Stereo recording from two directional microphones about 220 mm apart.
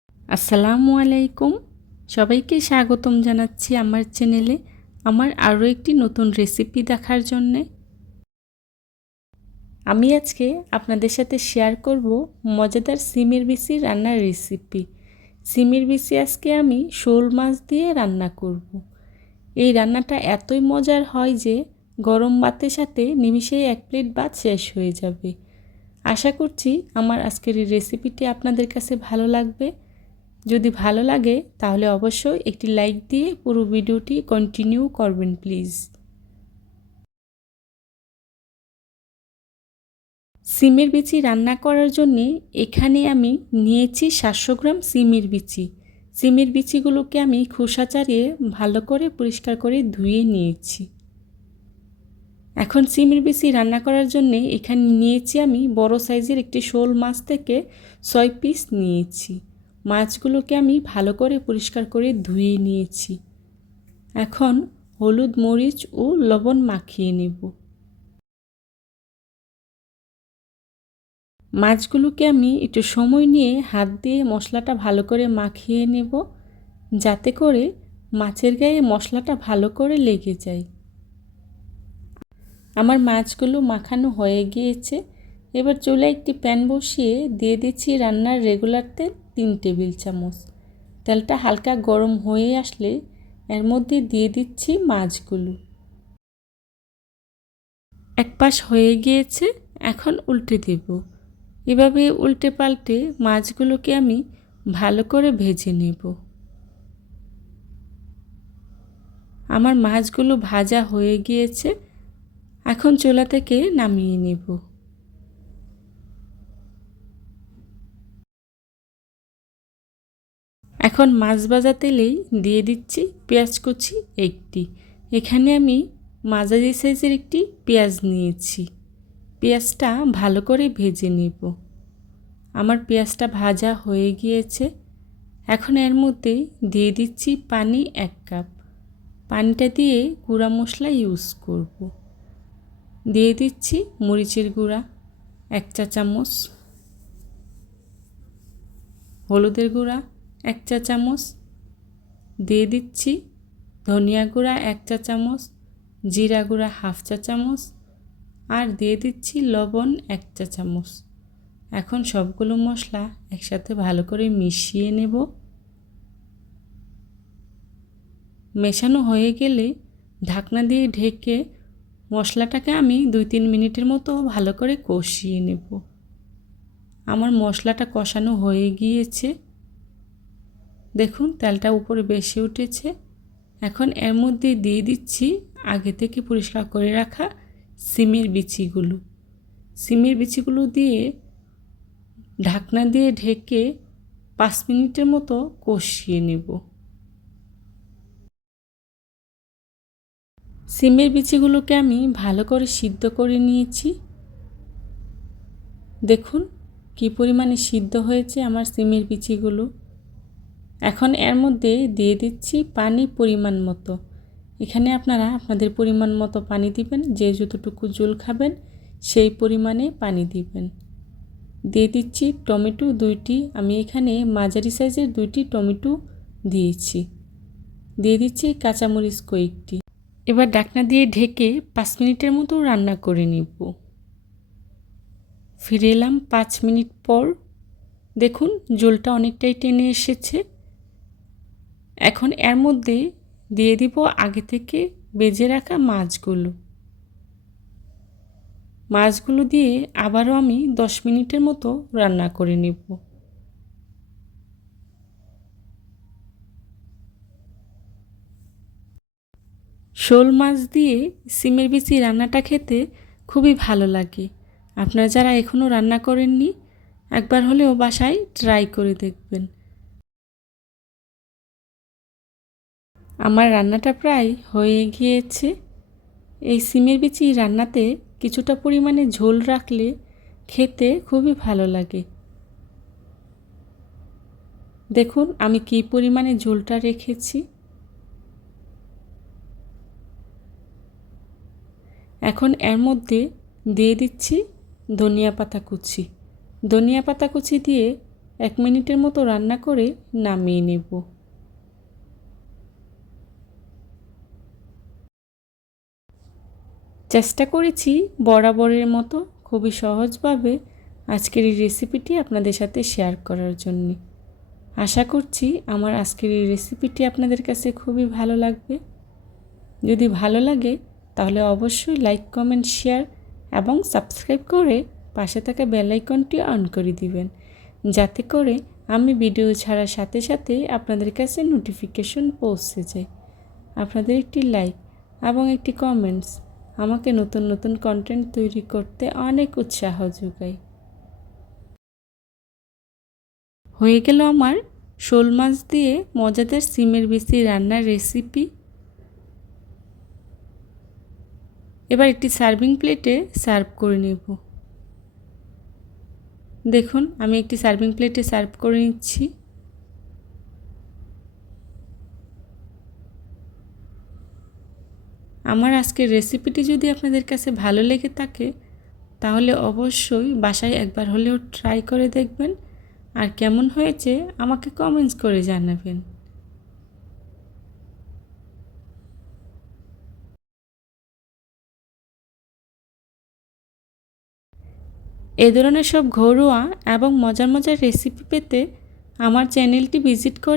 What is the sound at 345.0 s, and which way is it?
A woman's voice, 35° left (ahead or behind).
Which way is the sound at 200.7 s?
30° left (ahead or behind).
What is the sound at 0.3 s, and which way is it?
A woman's voice, 30° left (ahead or behind).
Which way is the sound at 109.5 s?
35° left (ahead or behind).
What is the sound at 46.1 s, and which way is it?
A woman's voice, 30° left (ahead or behind).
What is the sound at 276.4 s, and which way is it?
A woman's voice, 30° left (ahead or behind).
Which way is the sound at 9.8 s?
30° left (ahead or behind).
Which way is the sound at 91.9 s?
20° left (ahead or behind).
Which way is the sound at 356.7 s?
35° left (ahead or behind).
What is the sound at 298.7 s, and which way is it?
Speech, 30° left (ahead or behind).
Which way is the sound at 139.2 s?
35° left (ahead or behind).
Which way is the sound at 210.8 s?
25° left (ahead or behind).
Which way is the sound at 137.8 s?
35° left (ahead or behind).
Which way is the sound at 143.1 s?
35° left (ahead or behind).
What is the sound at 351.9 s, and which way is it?
A woman's voice, 35° left (ahead or behind).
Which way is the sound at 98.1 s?
35° left (ahead or behind).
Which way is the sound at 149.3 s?
35° left (ahead or behind).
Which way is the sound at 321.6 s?
25° left (ahead or behind).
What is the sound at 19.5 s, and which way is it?
A woman's voice, 30° left (ahead or behind).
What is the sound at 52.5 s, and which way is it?
A woman's voice, 30° left (ahead or behind).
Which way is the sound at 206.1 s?
25° left (ahead or behind).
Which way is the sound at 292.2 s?
30° left (ahead or behind).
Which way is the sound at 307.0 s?
30° left (ahead or behind).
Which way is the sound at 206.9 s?
25° left (ahead or behind).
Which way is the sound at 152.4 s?
35° left (ahead or behind).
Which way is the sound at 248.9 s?
30° left (ahead or behind).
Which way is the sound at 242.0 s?
30° left (ahead or behind).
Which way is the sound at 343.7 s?
35° left (ahead or behind).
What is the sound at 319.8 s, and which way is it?
Speech, 25° left (ahead or behind).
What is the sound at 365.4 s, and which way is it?
A woman's voice, 35° left (ahead or behind).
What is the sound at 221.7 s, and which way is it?
Speech, 25° left (ahead or behind).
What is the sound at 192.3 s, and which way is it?
A woman's voice, 35° left (ahead or behind).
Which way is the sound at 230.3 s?
30° left (ahead or behind).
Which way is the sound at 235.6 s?
30° left (ahead or behind).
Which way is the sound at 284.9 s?
30° left (ahead or behind).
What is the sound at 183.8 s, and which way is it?
A woman's voice, 35° left (ahead or behind).